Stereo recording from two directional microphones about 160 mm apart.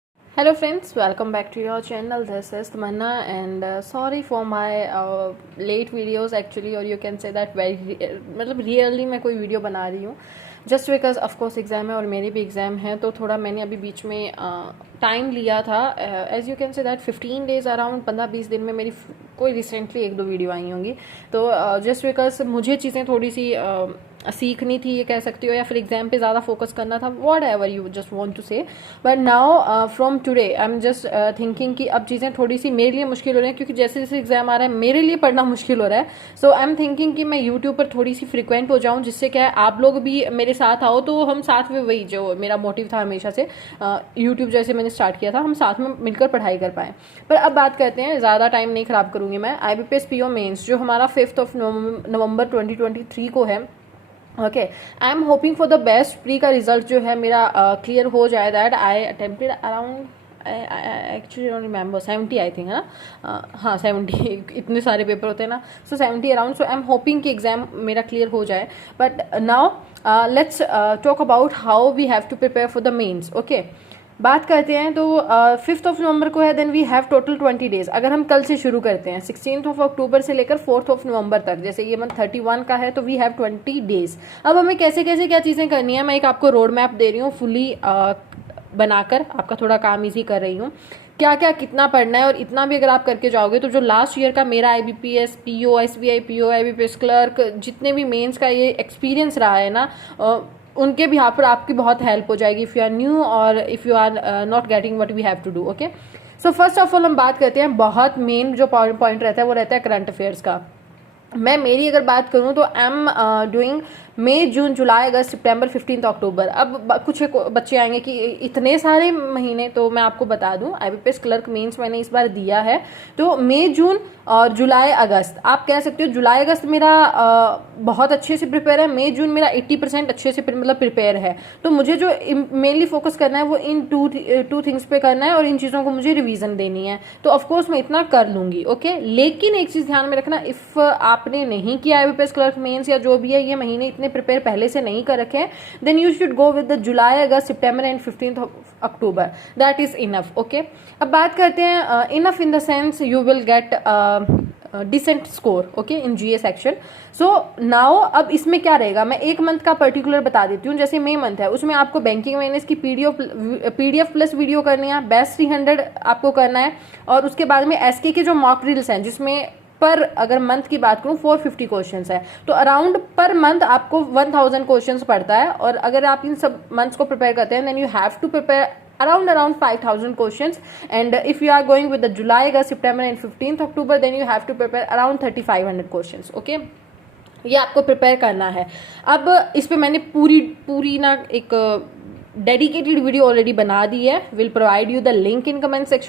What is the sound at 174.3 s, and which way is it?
A woman's voice, 20° right (ahead or behind).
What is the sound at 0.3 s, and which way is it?
A woman's voice, 20° right (ahead or behind).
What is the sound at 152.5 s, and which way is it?
A woman's voice, 25° right (ahead or behind).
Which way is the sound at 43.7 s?
25° right (ahead or behind).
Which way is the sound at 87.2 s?
25° right (ahead or behind).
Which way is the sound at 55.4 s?
20° right (ahead or behind).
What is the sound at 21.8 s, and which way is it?
A woman's voice, 20° right (ahead or behind).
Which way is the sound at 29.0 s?
25° right (ahead or behind).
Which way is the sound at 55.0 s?
30° right (ahead or behind).